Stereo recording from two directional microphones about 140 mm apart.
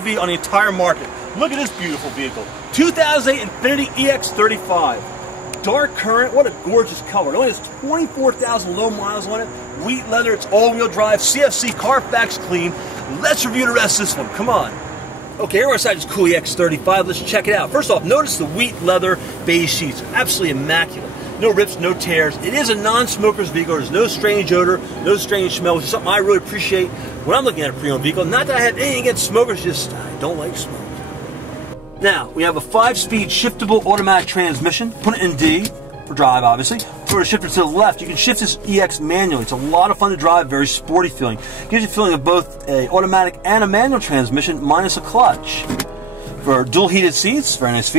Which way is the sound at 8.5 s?
15° left (ahead or behind).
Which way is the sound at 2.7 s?
5° left (ahead or behind).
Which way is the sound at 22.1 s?
Centre (ahead or behind).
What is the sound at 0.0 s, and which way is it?
Speech, 5° left (ahead or behind).